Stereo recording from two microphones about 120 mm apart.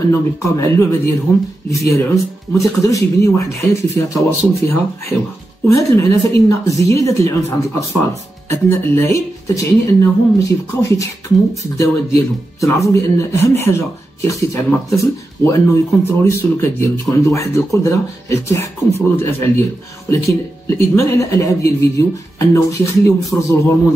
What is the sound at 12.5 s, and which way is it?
Speech, 25° left (ahead or behind).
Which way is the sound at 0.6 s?
20° left (ahead or behind).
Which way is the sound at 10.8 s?
25° left (ahead or behind).